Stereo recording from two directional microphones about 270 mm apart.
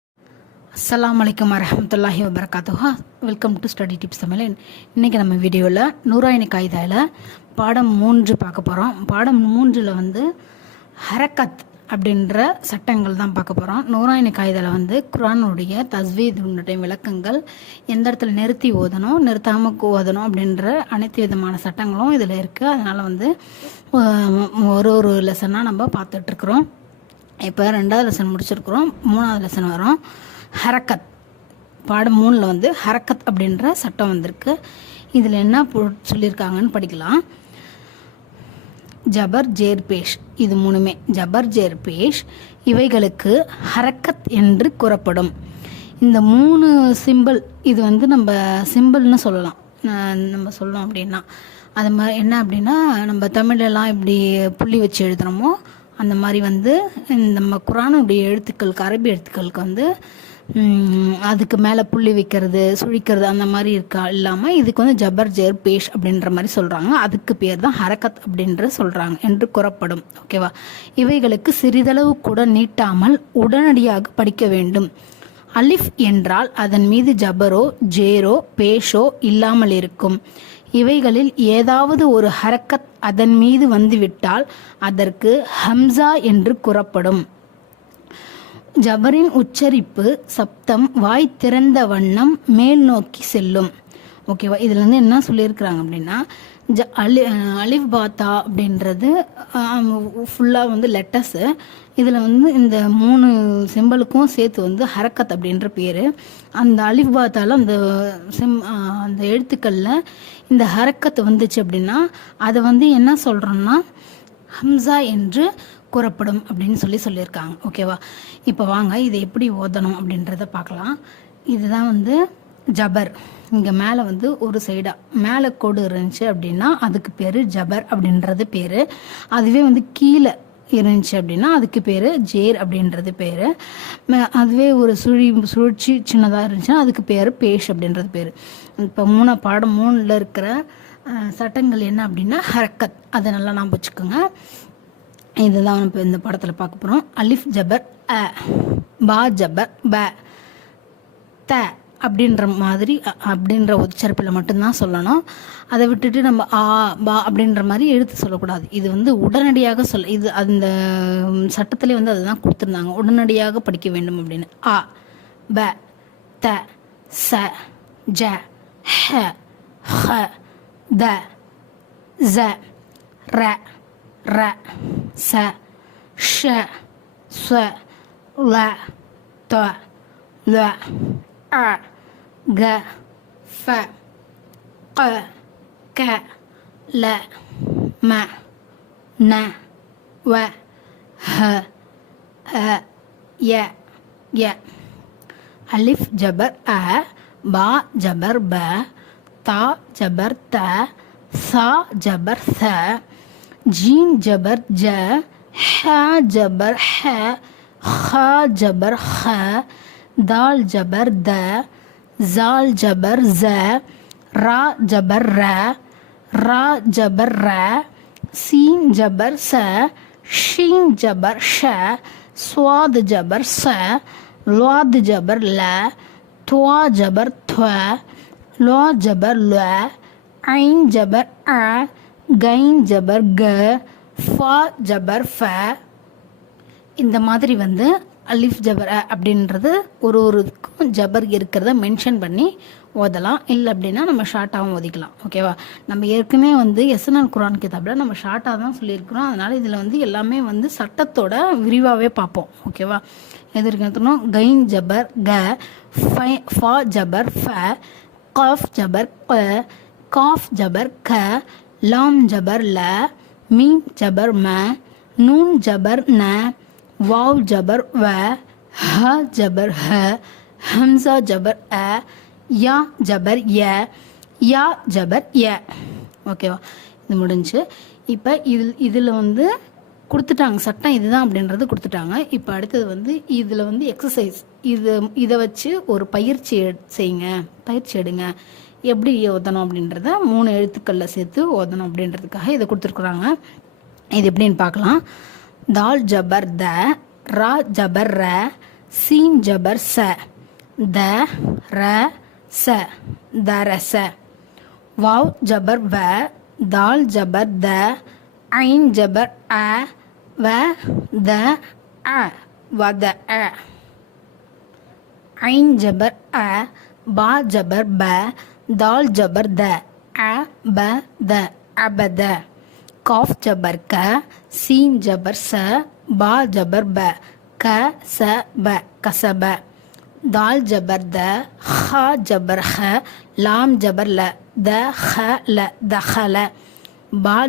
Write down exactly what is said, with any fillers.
அஸ்ஸலாமு அலைக்கும் வரஹ்மத்துல்லாஹி வபரகாத்துஹு. Welcome to study tips Tamil. இன்றைக்கி நம்ம வீடியோவில் நூறாயினி காயிதாவில் பாடம் மூன்று பார்க்க போகிறோம். பாடம் மூன்றில் வந்து ஹரக்கத் அப்படின்ற சட்டங்கள் தான் பார்க்க போகிறோம். நூறாயினி காயிதாவில் வந்து குர்ஆனுடைய தஜ்வீதுடைய விளக்கங்கள், எந்த இடத்துல நிறுத்தி ஓதணும், நிறுத்தாமல் ஓதணும் அப்படின்ற அனைத்து விதமான சட்டங்களும் இதில் இருக்குது. அதனால் வந்து ஒரு ஒரு லெசனாக நம்ம பார்த்துட்ருக்குறோம். இப்போ ரெண்டாவது லெசன் முடிச்சிருக்கிறோம், மூணாவது லெசன் வரும். ஹரக்கத் பாடம் மூணில் வந்து ஹரக்கத் அப்படின்ற சட்டம் வந்திருக்கு. இதில் என்ன சொல்லியிருக்காங்கன்னு படிக்கலாம். ஜபர் ஜேர் பேஷ், இது மூணுமே ஜபர் ஜேர் பேஷ், இவைகளுக்கு ஹரக்கத் என்று கூறப்படும். இந்த மூணு சிம்பிள், இது வந்து நம்ம சிம்பிள்னு சொல்லலாம், நம்ம சொல்லணும் அப்படின்னா அது மாதிரி என்ன அப்படின்னா, நம்ம தமிழெல்லாம் இப்படி புள்ளி வச்சு எழுதுகிறோமோ அந்த மாதிரி வந்து நம்ம குர்ஆனுடைய எழுத்துக்களுக்கு, அரபி எழுத்துக்களுக்கு வந்து அதுக்கு மேலே புள்ளி வைக்கிறது, சுழிக்கிறது அந்த மாதிரி இருக்கா இல்லாமல் இதுக்கு வந்து ஜபர் ஜேர் பேஷ் அப்படின்ற மாதிரி சொல்கிறாங்க. அதுக்கு பேர் தான் ஹரக்கத் அப்படின்ற சொல்கிறாங்க என்று கூறப்படும். ஓகேவா? இவைகளுக்கு சிறிதளவு கூட நீட்டாமல் உடனடியாக படிக்க வேண்டும். அலிஃப் என்றால் அதன் மீது ஜபரோ ஜேரோ பேஷோ இல்லாமல் இருக்கும். இவைகளில் ஏதாவது ஒரு ஹரக்கத் அதன் மீது வந்துவிட்டால் அதற்கு ஹம்சா என்று கூறப்படும். ஜபரின் உச்சரிப்பு சப்தம் வாய் திறந்த வண்ணம் மேல் நோக்கி செல்லும். ஓகேவா? இதில் வந்து என்ன சொல்லியிருக்கிறாங்க அப்படின்னா, ஜ அலி அலிஃப் பாத்தா அப்படின்றது ஃபுல்லாக வந்து லெட்டர்ஸு. இதில் வந்து இந்த மூணு சிம்பிளுக்கும் சேர்த்து வந்து ஹரக்கத் அப்படின்ற பேர். அந்த அலிஃப் பாத்தால அந்த சிம் அந்த எழுத்துக்களில் இந்த ஹரக்கத் வந்துச்சு அப்படின்னா அதை வந்து என்ன சொல்கிறோம்னா ஹம்சா என்று கூறப்படும் அப்படின்னு சொல்லி சொல்லியிருக்காங்க. ஓகேவா? இப்போ வாங்க இதை எப்படி ஓதணும் அப்படின்றத பார்க்கலாம். இதுதான் வந்து ஜபர். இங்கே மேலே வந்து ஒரு சைடாக மேலே கோடு இருந்துச்சு அப்படின்னா அதுக்கு பேர் ஜபர் அப்படின்றது பேர். அதுவே வந்து கீழே இருந்துச்சு அப்படின்னா அதுக்கு பேர் ஜேர் அப்படின்றது பேர். அதுவே ஒரு சுழி சுழற்சி சின்னதாக இருந்துச்சுன்னா அதுக்கு பேர் பேஷ் அப்படின்றது பேர். இப்போ மூணு பாடம் மூணில் இருக்கிற சட்டங்கள் என்ன அப்படின்னா ஹரக்கத், அதை நல்லா நாம் வச்சுக்கோங்க. இதுதான் இப்போ இந்த படத்தில் பார்க்க போகிறோம். அலிஃப் ஜபர் அ, பா ஜபர் ப, த அப்படின்ற மாதிரி அப்படின்ற உச்சரிப்பில் மட்டும்தான் சொல்லணும். அதை விட்டுட்டு நம்ம ஆ பா அப்படின்ற மாதிரி எழுத்து சொல்லக்கூடாது. இது வந்து உடனடியாக சொல்ல, இது அந்த சட்டத்திலே வந்து அதுதான் கொடுத்துருந்தாங்க, உடனடியாக படிக்க வேண்டும் அப்படின்னு. ஆ ப த ச ஜ ஹ ஹ த ஜ ர ர ச ஷ ச ல த ல அ க ஃப க க ல ம ந வ ஹ அ ய ய. அலிஃப் ஜபர் அ, பா ஜபர் ப, தா ஜபர் த, சா ஜபர் ச, ஜீம் ஜபர் ஜ, ஹ ஜபர் ஹ, ஹ ஜபர் ஹ, தால் ஜபர் த, ஜால் ஜபர் ஜ, ரா ஜபர் ர, ரா ஜபர் ர, சீம் ஜபர் ச, ஷீம் ஜபர் ஷ, ஸ்வாத் ஜபர் ச, லாத் ஜபர் ல, துவா ஜபர் துவ, லா ஜபர் ல, ஐன் ஜபர் அ, கைன் ஜபர் க, ஃபா ஜபர் ஃப. இந்த மாதிரி வந்து அலிஃப் ஜபர் அ அப்படின்றது ஒரு ஒருக்கும் ஜபர் இருக்கிறத மென்ஷன் பண்ணி ஓதலாம். இல்லை அப்படின்னா நம்ம ஷார்ட்டாகவும் ஓதிக்கலாம். ஓகேவா? நம்ம ஏற்கனவே வந்து எஸ்என்எல் குரான் கிதாபில் நம்ம ஷார்ட்டாக தான் சொல்லியிருக்கிறோம். அதனால் இதில் வந்து எல்லாமே வந்து சட்டத்தோட விரிவாகவே பார்ப்போம். ஓகேவா? எதிர்க்கணும் கைன் ஜபர் க, ஃபா ஜபர் ஃப, காஃப் ஜபர் க, காஃப் ஜபர் க, லாம் ஜபர் ல, மீம் ஜபர் ம, நூன் ஜபர் ந, வாவ் ஜபர் வ, ஹ ஜபர் ஹ, ஹம்சா ஜபர் அ, யா ஜபர் ய, யா ஜபர் ய. ஓகேவா? இது முடிஞ்சு. இப்போ இதில் இதில் வந்து கொடுத்துட்டாங்க சட்டம் இதுதான் அப்படின்றது கொடுத்துட்டாங்க. இப்போ அடுத்தது வந்து இதில் வந்து எக்ஸசைஸ் இது இதை வச்சு ஒரு பயிற்சி செய்யுங்க, பயிற்சி எடுங்க, எப்படி ஓதணும் அப்படின்றத மூணு எழுத்துக்களில் சேர்த்து ஓதணும் அப்படின்றதுக்காக இதை கொடுத்துருக்குறாங்க. இது எப்படின்னு பார்க்கலாம். தால் ஜபர் த, ரா ஜபர் ர, சீம் ஜபர் ச, த ர ச, தரச, வாவ் ஜபர் வ, தால் ஜபர் த, ஐன் ஜபர் அ, வ த அ, வத அ, ஐன் ஜபர் அ, பா ஜபர் ப, தால் ஜபர் த, அ ப த அபத, காஃப் ஜபர் க, சீன் ஜபர் ச, பா ஜபர் ப, க ச ப கசப, தால் ஜபர் த, ஹ ஜபர் ஹ, லாம் ஜபர் ல, த ஹ ல தஹல, பா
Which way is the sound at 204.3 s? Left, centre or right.
Left.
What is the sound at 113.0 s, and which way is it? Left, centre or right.
A woman's voice, left.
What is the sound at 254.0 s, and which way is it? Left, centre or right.
A woman's voice, left.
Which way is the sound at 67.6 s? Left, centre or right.
Left.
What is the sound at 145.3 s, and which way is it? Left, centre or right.
A woman's voice, left.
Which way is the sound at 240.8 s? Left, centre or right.
Left.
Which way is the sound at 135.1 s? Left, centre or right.
Left.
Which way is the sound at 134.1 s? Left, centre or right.
Left.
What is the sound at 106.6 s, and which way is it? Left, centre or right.
A woman's voice, left.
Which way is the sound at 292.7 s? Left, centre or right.
Left.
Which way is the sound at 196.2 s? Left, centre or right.
Left.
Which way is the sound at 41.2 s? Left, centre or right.
Left.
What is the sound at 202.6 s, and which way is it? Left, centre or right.
A woman's voice, left.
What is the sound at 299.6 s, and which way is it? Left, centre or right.
A woman's voice, left.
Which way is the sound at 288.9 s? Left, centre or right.
Left.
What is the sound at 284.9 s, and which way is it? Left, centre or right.
A woman's voice, left.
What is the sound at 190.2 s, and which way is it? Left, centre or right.
A woman's voice, left.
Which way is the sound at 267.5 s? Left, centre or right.
Left.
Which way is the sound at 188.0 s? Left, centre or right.
Left.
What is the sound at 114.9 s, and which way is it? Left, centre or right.
A woman's voice, left.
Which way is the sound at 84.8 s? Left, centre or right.
Left.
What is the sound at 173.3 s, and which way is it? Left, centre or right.
Speech, left.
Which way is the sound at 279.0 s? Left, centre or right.
Left.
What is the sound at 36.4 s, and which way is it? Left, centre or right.
Speech, left.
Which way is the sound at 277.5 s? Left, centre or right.
Left.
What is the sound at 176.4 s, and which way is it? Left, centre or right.
Speech, left.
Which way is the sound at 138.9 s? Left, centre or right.
Left.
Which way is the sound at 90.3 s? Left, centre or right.
Left.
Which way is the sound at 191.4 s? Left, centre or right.
Left.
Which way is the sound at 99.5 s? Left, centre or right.
Left.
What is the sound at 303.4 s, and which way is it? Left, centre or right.
A woman's voice, left.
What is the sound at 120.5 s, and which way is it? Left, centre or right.
A woman's voice, left.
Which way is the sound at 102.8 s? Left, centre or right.
Left.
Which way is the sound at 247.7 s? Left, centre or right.
Left.